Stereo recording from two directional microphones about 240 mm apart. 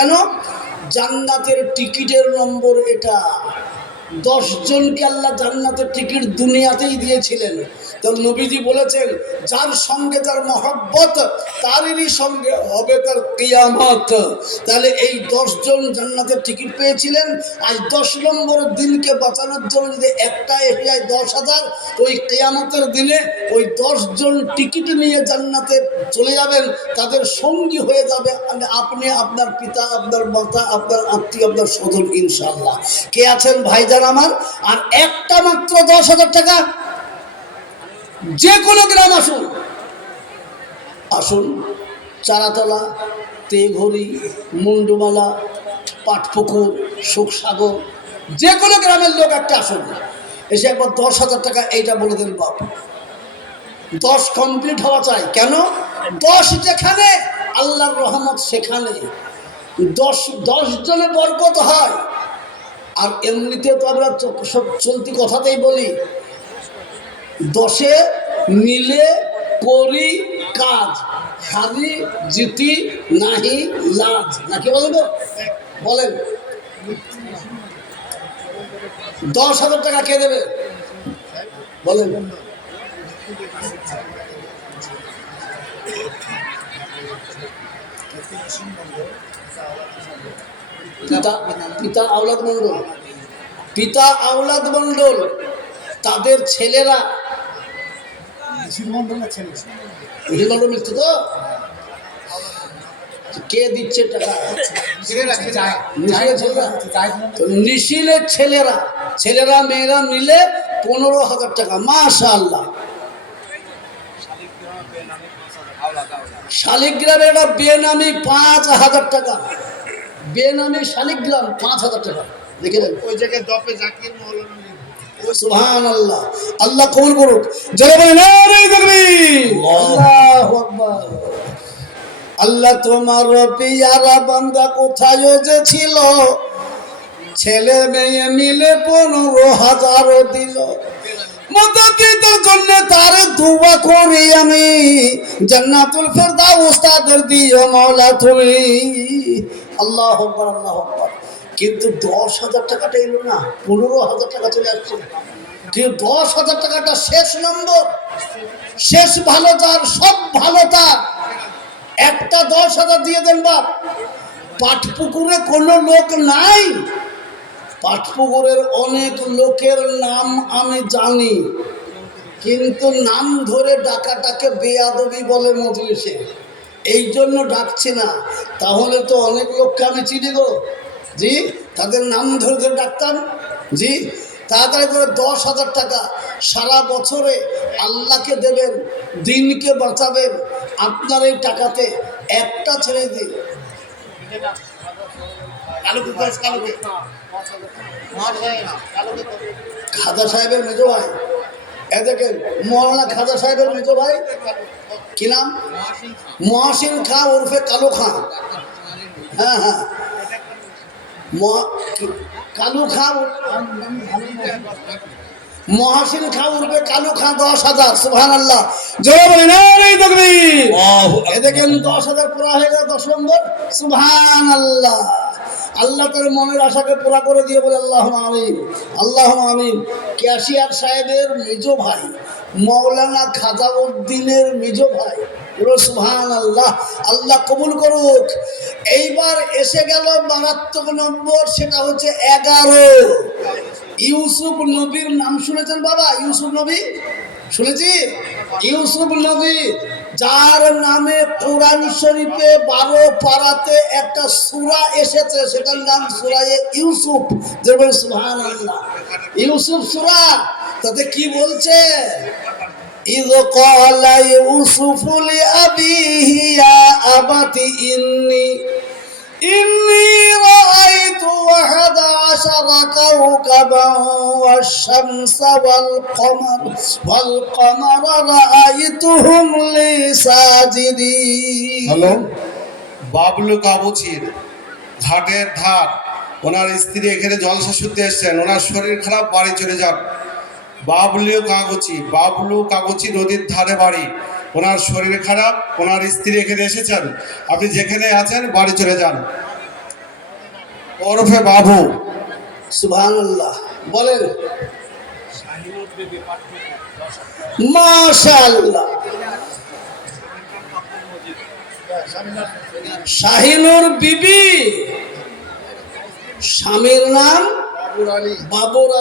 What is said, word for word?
কেন? জান্নাতের টিকিটের নম্বর এটা। দশ জনকে আল্লাহ জান্নাতের টিকিট দুনিয়াতেই দিয়েছিলেন। তো নবীজি বলেছেন, যার সঙ্গে যার মহব্বত তারই সঙ্গে হবে তার কিয়ামত। তাহলে এই দশ জন জান্নাতের টিকিট পেয়েছিলেন। আজ দশ নম্বর দিনকে বাঁচানোর জন্য যদি একটা এসে যায় দশ হাজার, ওই কিয়ামতের দিনে ওই দশ জন টিকিট নিয়ে জান্নাতে চলে যাবেন, তাদের সঙ্গী হয়ে যাবে আপনি, আপনার পিতা, আপনার মাতা, আপনার আত্মীয়, আপনার স্বজন, ইনশাআল্লাহ। কে আছেন ভাইজান আমার? আর একটা মাত্র দশ হাজার টাকা, যে কোনো গ্রাম আসুন, আসুন চারাতলা, তেঘড়ি, মুন্ডুমালা, পাটপুকুর, সুখসাগর, যে কোনো গ্রামের লোক একটা আসুন, এসে একবার দশ হাজার টাকা এইটা বলে দেন বাপ। দশ কমপ্লিট হওয়া চাই। কেন? দশ যেখানে আল্লাহর রহমত সেখানে। দশ দশ জনে বরকত হয়। আর এমনিতে তো আমরা সব চলতি কথাতেই বলি, দশে মিলে করি কাজ, হারি জিতি নাহি লাজ, নাকি বলবো? বলেন, দশ হাজার টাকা কে দেবে? বলেন। পিতা পিতা আওলাদ মণ্ডল, পিতা আওলাদ মণ্ডল, তাদের ছেলেরা মিষ্টি তো কে দিচ্ছে টাকা? নিশিলের ছেলেরা, ছেলেরা মেয়েরা মিলে পনেরো হাজার টাকা। মাশাআল্লাহ। শালিগ্রামে একটা বেনামি পাঁচ হাজার টাকা, বেনামি শালিগ্রাম পাঁচ হাজার টাকা। দেখলেন ওই জায়গায় দপে জাকির মৌলানা। সুবহানাল্লাহ, আল্লাহ কবুল করুক। জয় বলেন নারে তাকবীর, আল্লাহু আকবার। আল্লাহ তোমার পিয়ারা বান্দা কোথায় যে ছিল, ছেলে মেয়ে মিলে পনেরো হাজার দিল। মুত্তাকিদের জন্য তার দোয়া করি আমি, জান্নাতুল ফেরদাউস তাদের দিও মাওলা তুমি। আল্লাহু আকবার, আল্লাহু আকবার। কিন্তু দশ হাজার টাকাটা এলো না, পনেরো হাজার টাকা চলে আসছে। কিন্তু দশ হাজার টাকাটা শেষ নম্বর, শেষ ভালো তার, সব ভালো তার। একটা দশ হাজার দিয়ে দেন বাপ। পাটপুকুরে কোনো লোক নাই, পাটপুকুরের অনেক লোকের নাম আমি জানি, কিন্তু নাম ধরে ডাকাটাকে বেয়াদবি বলে মজলিসে, এই জন্য ডাকছি না। তাহলে তো অনেক লোককে আমি চিনি গো, জি, তাদের নাম ধরে ধরে ডাকতাম, জি। তাড়াতাড়ি করে দশ হাজার টাকা সারা বছরে আল্লাহকে দেবেন, দিনকে বাঁচাবেন। আপনার এই টাকাতে একটা ছেড়ে দিন, খাজা সাহেবের মেজো ভাই, এ দেখেন মৌলানা খাজা সাহেবের মেজো ভাই, কি নাম? মহাসিন খাঁ ওরফে কালু খাঁ। হ্যাঁ হ্যাঁ, কালু খাঁ, মহাসিন খাঁ উঠবে কালু খাঁ, দশ হাজার। সুবহানাল্লাহ, জোরে বলেন এই তাকবীর। এ দেখেন দশ হাজার পুরা হয়ে গেল, দশ নম্বর। সুবহানাল্লাহ, আল্লাহ তার মনের আশাকে পুরা করে দিয়ে বলে আল্লাহুম্মা আমিন, আল্লাহুম্মা আমিন। ক্যাশিয়ার সাহেবের মেজো ভাই মৌলানা খাজাউদ্দিনের মেজো ভাই, সুবহানাল্লাহ, আল্লাহ কবুল করুক। এইবার এসে গেল মারাত্মক নম্বর, সেটা হচ্ছে এগারো। ইউসুফ নবীর নাম শুনেছেন বাবা? ইউসুফ নবী শুনেছি? ইউসুফ নবী, যার নামে কোরআন শরীফে বারো পারাতে একটা সূরা এসেছে, সেটার নাম সূরায়ে ইউসুফ। যেমন সুবহানাল্লাহ, ইউসুফ সূরা, তাতে কি বলছে? إذ قال يوسف لأبيه يا أبت إني إني رأيت أحد عشر كوكبا والشمس والقمر والقمر رأيتهم لي ساجدين। হ্যালো, বাবলু কাবুচির ঘাটের ধার, ওনার স্ত্রী এখানে জলসা শুনতে এসছেন, ওনার শরীর খারাপ, বাড়ি চলে যান। বাবলু কাগজি, বাবলু কাগজি নদীর ধারে বাড়ি, ওনার শরীর খারাপ, ওনার স্ত্রী এখানে এসেছেন, আপনি যেখানে আছেন বাড়ি চলে যান। ওরফে বাবু। সুবহানাল্লাহ, বলেন মাশাআল্লাহ। শাহিনুর বিবি, স্বামীর নাম বাবুর আলী।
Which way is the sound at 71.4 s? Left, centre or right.
Left.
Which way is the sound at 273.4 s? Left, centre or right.
Left.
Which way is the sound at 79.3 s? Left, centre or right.
Left.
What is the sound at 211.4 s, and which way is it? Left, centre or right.
A man's voice, left.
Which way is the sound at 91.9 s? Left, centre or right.
Left.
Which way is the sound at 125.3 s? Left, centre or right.
Left.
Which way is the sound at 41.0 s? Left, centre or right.
Left.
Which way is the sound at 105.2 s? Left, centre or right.
Left.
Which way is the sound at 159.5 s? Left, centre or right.
Left.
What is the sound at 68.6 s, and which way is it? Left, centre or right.
A man's voice, left.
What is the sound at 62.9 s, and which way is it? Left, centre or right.
A man's voice, left.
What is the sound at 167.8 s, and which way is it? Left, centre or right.
A man's voice, left.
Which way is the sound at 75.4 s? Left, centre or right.
Left.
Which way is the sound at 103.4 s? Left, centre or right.
Left.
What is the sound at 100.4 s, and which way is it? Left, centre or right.
A man's voice, left.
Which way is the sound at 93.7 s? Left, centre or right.
Left.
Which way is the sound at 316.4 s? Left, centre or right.
Left.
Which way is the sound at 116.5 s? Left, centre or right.
Left.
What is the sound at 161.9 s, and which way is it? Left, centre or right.
A man's voice, left.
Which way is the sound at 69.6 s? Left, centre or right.
Left.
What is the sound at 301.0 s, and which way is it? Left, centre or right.
A man's voice, left.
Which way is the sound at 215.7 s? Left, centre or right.
Left.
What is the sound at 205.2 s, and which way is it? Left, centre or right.
A woman's voice, left.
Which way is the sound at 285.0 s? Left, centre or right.
Left.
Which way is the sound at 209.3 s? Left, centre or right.
Left.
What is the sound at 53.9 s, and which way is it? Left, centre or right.
A man's voice, left.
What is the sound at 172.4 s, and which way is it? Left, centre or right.
A man's voice, left.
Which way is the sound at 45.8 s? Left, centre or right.
Left.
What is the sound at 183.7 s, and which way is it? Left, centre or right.
A man's voice, left.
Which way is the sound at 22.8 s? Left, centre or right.
Left.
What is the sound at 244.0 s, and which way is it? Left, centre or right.
Music, left.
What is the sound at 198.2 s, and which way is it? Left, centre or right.
A man's voice, left.